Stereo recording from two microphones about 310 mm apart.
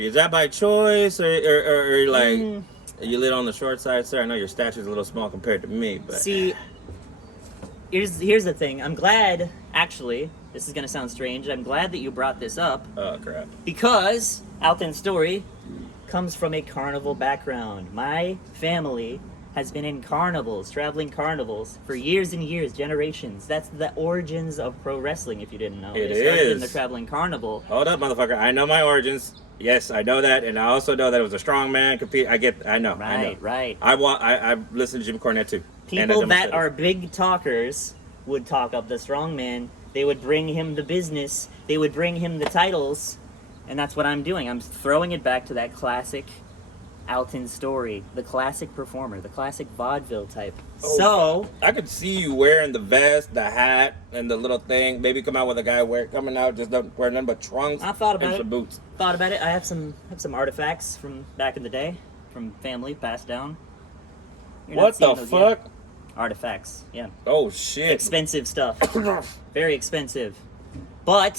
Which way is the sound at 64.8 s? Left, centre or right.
Centre.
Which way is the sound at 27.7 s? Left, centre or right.
Centre.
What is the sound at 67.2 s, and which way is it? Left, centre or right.
Speech, centre.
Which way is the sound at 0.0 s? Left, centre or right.
Centre.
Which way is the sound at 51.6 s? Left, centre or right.
Centre.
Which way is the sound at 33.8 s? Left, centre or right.
Centre.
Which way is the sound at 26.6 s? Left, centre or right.
Centre.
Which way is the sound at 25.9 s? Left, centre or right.
Centre.